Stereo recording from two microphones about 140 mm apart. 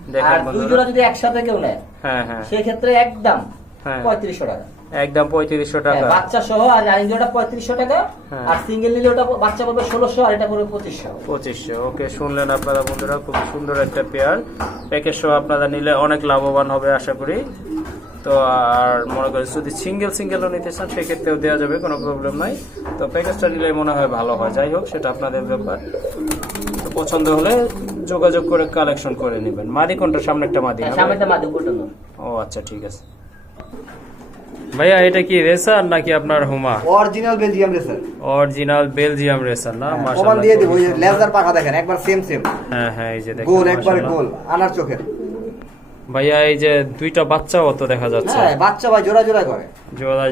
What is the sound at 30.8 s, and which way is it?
Speech, 50° left (ahead or behind).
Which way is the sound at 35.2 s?
55° left (ahead or behind).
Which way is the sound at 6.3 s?
50° left (ahead or behind).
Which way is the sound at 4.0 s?
45° left (ahead or behind).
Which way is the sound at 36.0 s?
5° left (ahead or behind).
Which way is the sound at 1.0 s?
40° left (ahead or behind).